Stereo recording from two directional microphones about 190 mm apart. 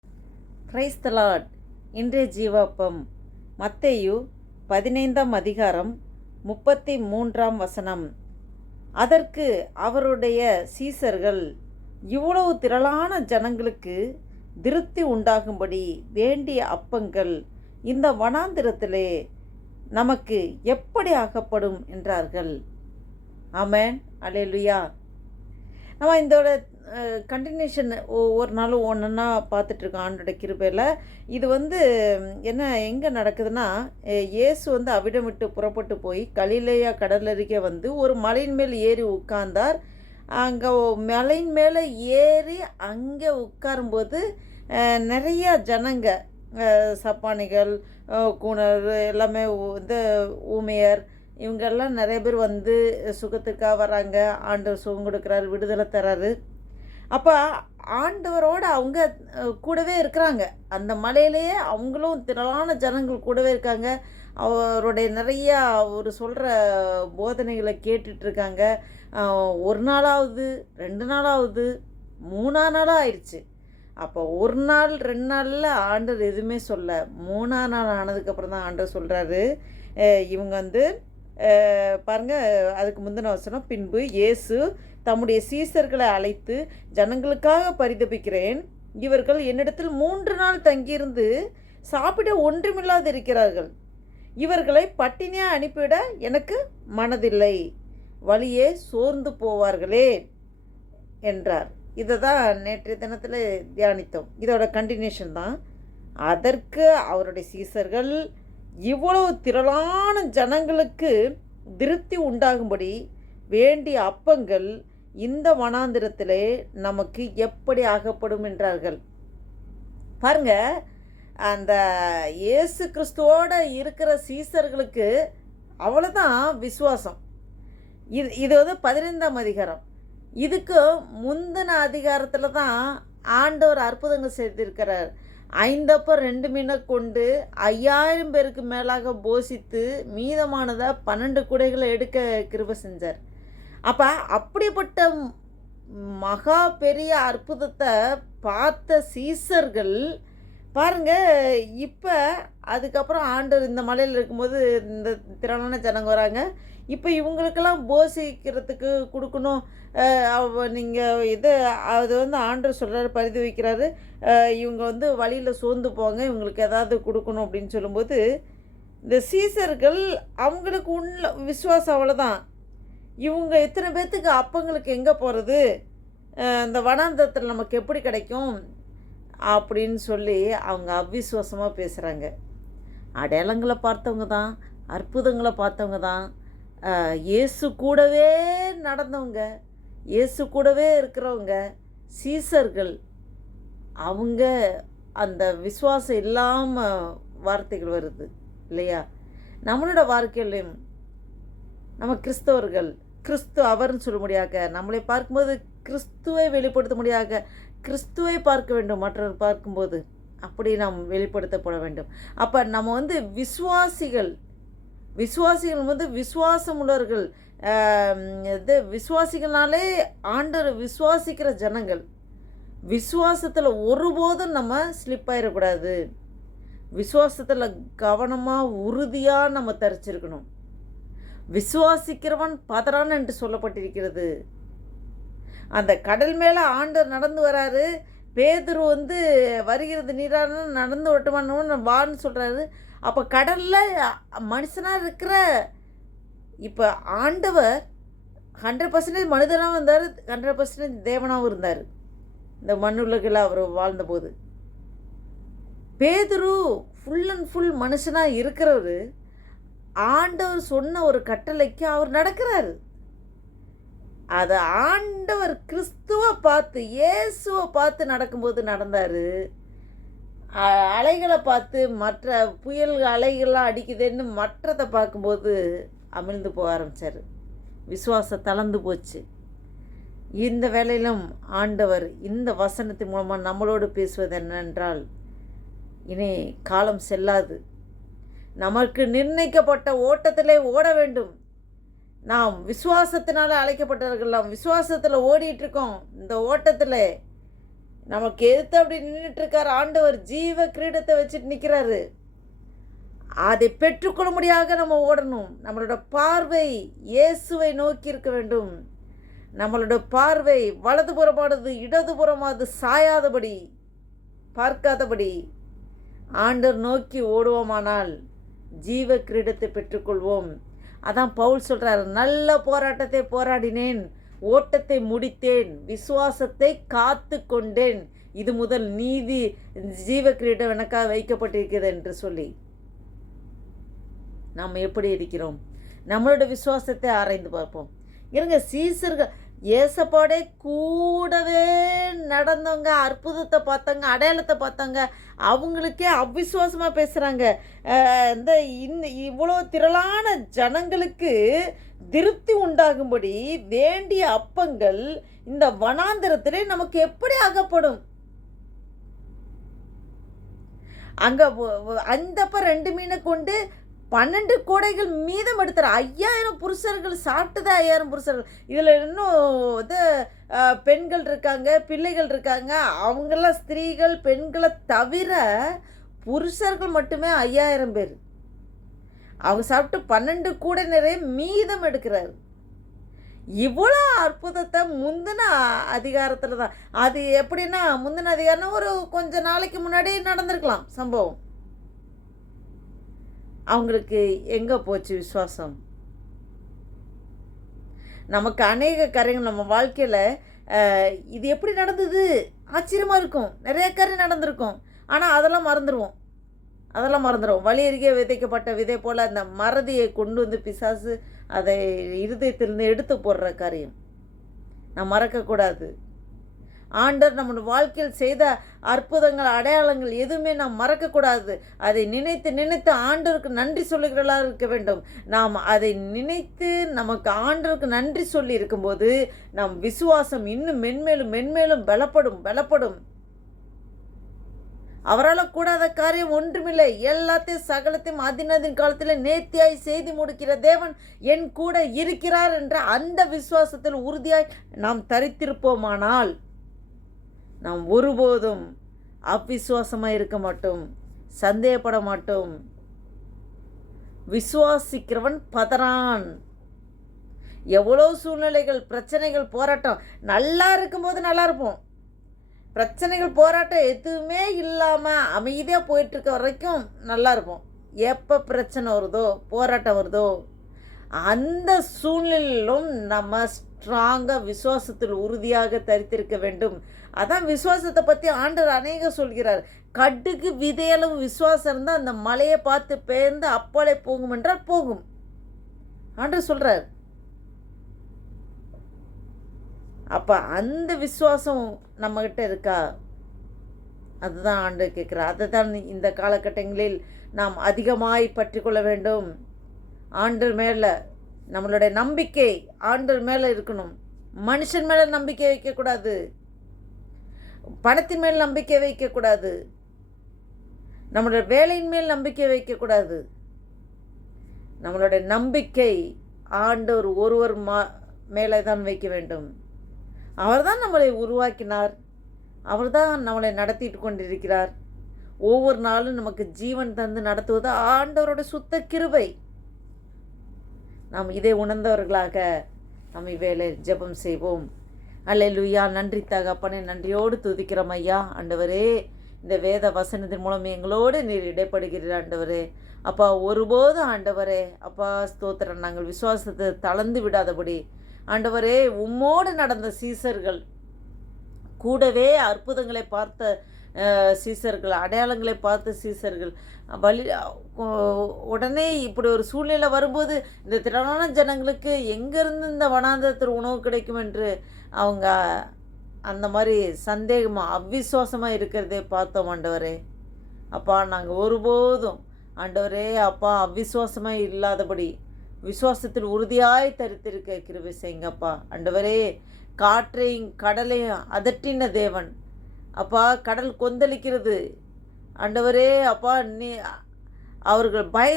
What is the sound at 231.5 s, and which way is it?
A woman's voice, 15° right (ahead or behind).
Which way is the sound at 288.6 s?
15° right (ahead or behind).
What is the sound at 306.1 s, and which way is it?
Speech, 15° right (ahead or behind).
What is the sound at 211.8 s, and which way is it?
A woman's voice, 15° right (ahead or behind).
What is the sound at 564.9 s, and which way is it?
A woman's voice, 15° right (ahead or behind).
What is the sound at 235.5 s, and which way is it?
A woman's voice, 15° right (ahead or behind).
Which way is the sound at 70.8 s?
15° right (ahead or behind).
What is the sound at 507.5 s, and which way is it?
A woman's voice, 15° right (ahead or behind).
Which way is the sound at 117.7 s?
15° right (ahead or behind).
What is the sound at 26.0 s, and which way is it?
A woman's voice, 15° right (ahead or behind).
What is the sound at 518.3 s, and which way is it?
A woman's voice, 15° right (ahead or behind).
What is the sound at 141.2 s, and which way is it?
A woman's voice, 15° right (ahead or behind).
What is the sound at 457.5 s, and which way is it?
A woman's voice, 15° right (ahead or behind).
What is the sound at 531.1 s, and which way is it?
A woman's voice, 15° right (ahead or behind).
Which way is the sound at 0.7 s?
15° right (ahead or behind).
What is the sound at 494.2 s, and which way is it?
A woman's voice, 15° right (ahead or behind).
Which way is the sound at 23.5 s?
15° right (ahead or behind).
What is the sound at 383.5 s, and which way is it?
Speech, 15° right (ahead or behind).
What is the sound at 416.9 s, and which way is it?
A woman's voice, 15° right (ahead or behind).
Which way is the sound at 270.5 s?
15° right (ahead or behind).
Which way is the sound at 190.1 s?
15° right (ahead or behind).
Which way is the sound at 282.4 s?
15° right (ahead or behind).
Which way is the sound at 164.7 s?
15° right (ahead or behind).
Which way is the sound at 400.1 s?
15° right (ahead or behind).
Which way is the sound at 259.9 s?
15° right (ahead or behind).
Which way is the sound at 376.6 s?
15° right (ahead or behind).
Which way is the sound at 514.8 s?
15° right (ahead or behind).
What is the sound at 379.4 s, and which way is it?
Speech, 15° right (ahead or behind).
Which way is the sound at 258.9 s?
15° right (ahead or behind).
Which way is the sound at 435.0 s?
15° right (ahead or behind).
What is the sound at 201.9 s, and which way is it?
A woman's voice, 15° right (ahead or behind).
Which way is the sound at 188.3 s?
20° right (ahead or behind).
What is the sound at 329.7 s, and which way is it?
A woman's voice, 15° right (ahead or behind).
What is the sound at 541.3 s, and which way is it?
Speech, 20° right (ahead or behind).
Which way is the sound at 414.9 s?
15° right (ahead or behind).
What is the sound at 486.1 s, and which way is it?
A woman's voice, 15° right (ahead or behind).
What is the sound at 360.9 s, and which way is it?
A woman's voice, 15° right (ahead or behind).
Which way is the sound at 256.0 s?
15° right (ahead or behind).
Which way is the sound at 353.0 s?
15° right (ahead or behind).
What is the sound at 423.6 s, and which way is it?
A woman's voice, 15° right (ahead or behind).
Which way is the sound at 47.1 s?
15° right (ahead or behind).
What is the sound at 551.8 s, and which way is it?
A woman's voice, 15° right (ahead or behind).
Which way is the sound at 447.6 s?
15° right (ahead or behind).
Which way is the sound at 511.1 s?
15° right (ahead or behind).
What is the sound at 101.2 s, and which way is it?
A woman's voice, 15° right (ahead or behind).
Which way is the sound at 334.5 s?
15° right (ahead or behind).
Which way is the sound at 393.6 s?
15° right (ahead or behind).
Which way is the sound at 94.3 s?
10° right (ahead or behind).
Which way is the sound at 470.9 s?
15° right (ahead or behind).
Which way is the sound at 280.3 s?
15° right (ahead or behind).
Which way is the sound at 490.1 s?
15° right (ahead or behind).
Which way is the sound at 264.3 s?
15° right (ahead or behind).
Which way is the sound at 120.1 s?
15° right (ahead or behind).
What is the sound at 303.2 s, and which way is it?
A woman's voice, 15° right (ahead or behind).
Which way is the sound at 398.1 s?
15° right (ahead or behind).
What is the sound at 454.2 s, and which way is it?
A woman's voice, 15° right (ahead or behind).